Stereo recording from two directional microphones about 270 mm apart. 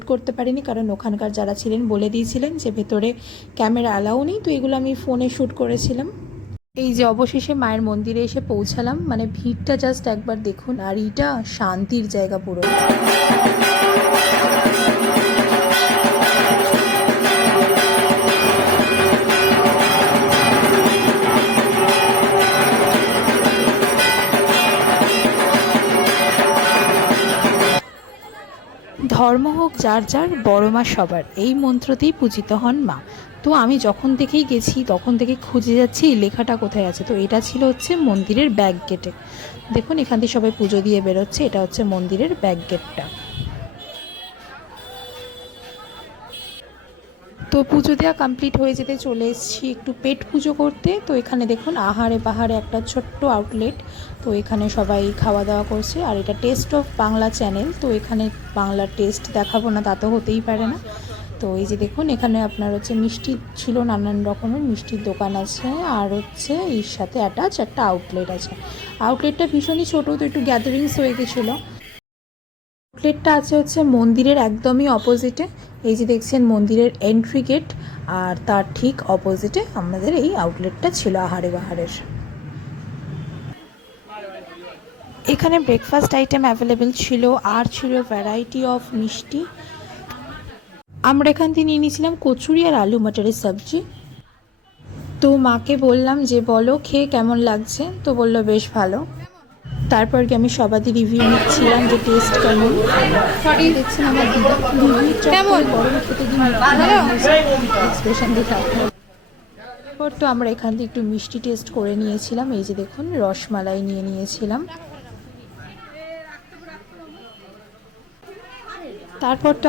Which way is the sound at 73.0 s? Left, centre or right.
Centre.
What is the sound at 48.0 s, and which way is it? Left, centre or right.
A woman's voice, left.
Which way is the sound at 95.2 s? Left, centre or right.
Left.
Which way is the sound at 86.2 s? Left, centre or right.
Left.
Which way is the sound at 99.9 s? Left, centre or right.
Left.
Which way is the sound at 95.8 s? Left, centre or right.
Left.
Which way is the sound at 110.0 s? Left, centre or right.
Left.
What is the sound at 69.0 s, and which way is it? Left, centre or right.
A woman's voice, centre.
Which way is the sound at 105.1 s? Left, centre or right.
Centre.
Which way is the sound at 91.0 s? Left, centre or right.
Left.